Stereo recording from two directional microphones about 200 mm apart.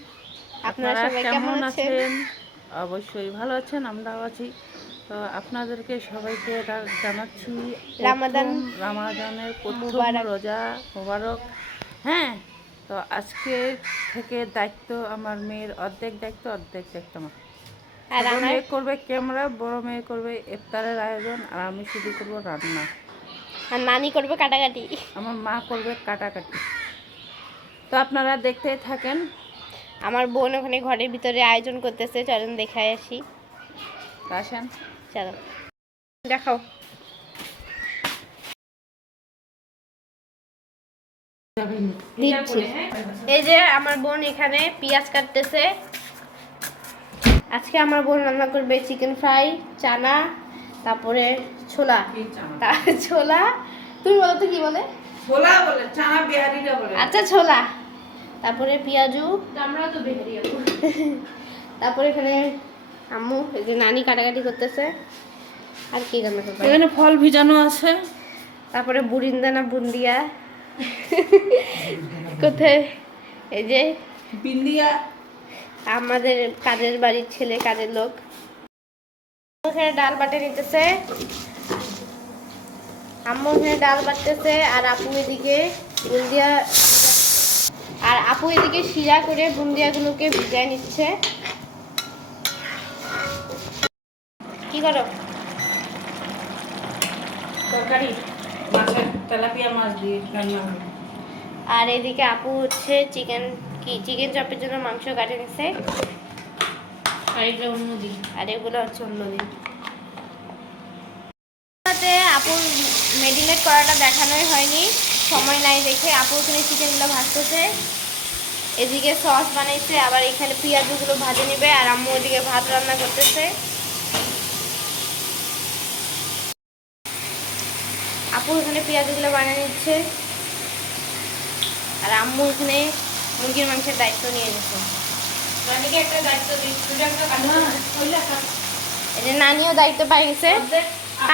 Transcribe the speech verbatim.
আপনারা কেমন আছেন? অবশ্যই ভালো আছেন, আমরাও আছি। তো আপনাদেরকে সবাইকে জানাচ্ছি রমাদান রমাদানের প্রথম রোজা মোবারক। হ্যাঁ, তো আজকে থেকে দায়িত্ব আমার মেয়ের, অর্ধেক দায়িত্ব অর্ধেক দায়িত্ব আমার। বড় মেয়ে করবে ক্যামেরা, বড় মেয়ে করবে ইফতারের আয়োজন, আর আমি শুধু করবো রান্না, আর নানি করবে কাটাকাটি, আমার মা করবে কাটাকাটি। তো আপনারা দেখতেই থাকেন। আমার বোন ওখানে ঘরের ভিতরে আয়োজন করতেছে, চলেন দেখাই আসি। আসেন, চলো দেখাও। এই যে আমার বোন এখানে পেঁয়াজ কাটতেছে। আজকে আমার বোন রান্না করবে চিকেন ফ্রাই, চানা, তারপরে ছোলা। ছোলা তুমি বলো তো কি বলে? ছোলা বলে, চানা বিহারিরা বলে। আচ্ছা ছোলা, তারপরে পেঁয়াজু, আমরা তো বিহারি। তারপরে এখানে আম্মু এই যে নানি কাটাকাটি করতেছে। আর কি রান্না করবে? এখানে ফল ভিজানো আছে, তারপরে বুরিন্দানা বুন্দিয়া কোথায়, এই যে বিন্দিয়া আমাদের কাজের বাড়ির ছেলে, কাজের লোক। এখানে ডাল বাটে নিতেছে, আম্মু এখানে ডাল বাটতেছে, আর আপু এদিকে বুন্দিয়া, আর আপু এদিকে শিরা করে বুন্দিয়াগুলোকে ভিজায় নিচ্ছে। কি করো? তরকারি মাছের, তেলাপিয়া মাছ দিয়ে রান্না। আর এদিকে আপু হচ্ছে চিকেন কি চিকেন চপের জন্য মাংস কাটে নিচ্ছে। আর এগুলো অন্যদিন, আর এগুলো হচ্ছে অন্যদিন। আপুর মেডিলেট করাটা দেখানোই হয়নি, সময় নাই দেখে। আপু এখানে চিকেনগুলো ভাজতেছে, এদিকে সস বানাইছে, আবার এখানে পেঁয়াজগুলো ভাজে নেবে, আর আম্মু ওদিকে ভাত রান্না করতেছে। আপু এখানে পেঁয়াজগুলো বানিয়ে নিচ্ছে, আর আম্মু এখানে মুরগির মাংসের দায়িত্ব নিয়ে নিচ্ছে। নানিকে একটা দায়িত্ব দিচ্ছে, এই যে নানিও দায়িত্ব পাই গেছে।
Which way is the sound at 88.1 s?
5° right (ahead or behind).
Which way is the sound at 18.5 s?
5° left (ahead or behind).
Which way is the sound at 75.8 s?
10° left (ahead or behind).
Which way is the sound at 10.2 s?
5° left (ahead or behind).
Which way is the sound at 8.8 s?
10° left (ahead or behind).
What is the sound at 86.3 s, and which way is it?
A woman's voice, 10° left (ahead or behind).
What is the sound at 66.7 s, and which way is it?
Speech, 50° right (ahead or behind).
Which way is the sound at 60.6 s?
35° left (ahead or behind).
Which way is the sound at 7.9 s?
10° right (ahead or behind).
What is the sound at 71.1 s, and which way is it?
A woman's voice, 5° right (ahead or behind).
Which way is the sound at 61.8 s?
25° left (ahead or behind).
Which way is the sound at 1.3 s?
10° right (ahead or behind).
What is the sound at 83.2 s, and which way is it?
A woman's voice, 5° left (ahead or behind).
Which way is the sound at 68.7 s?
10° left (ahead or behind).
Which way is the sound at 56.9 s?
15° left (ahead or behind).